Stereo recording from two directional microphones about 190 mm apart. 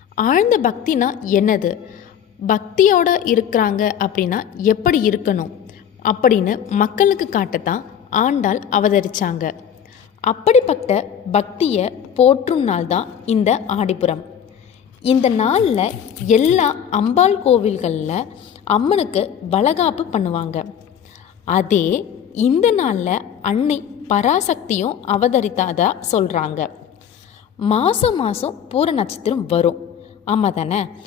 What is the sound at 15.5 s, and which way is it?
A woman's voice, 35° left (ahead or behind).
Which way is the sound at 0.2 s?
45° left (ahead or behind).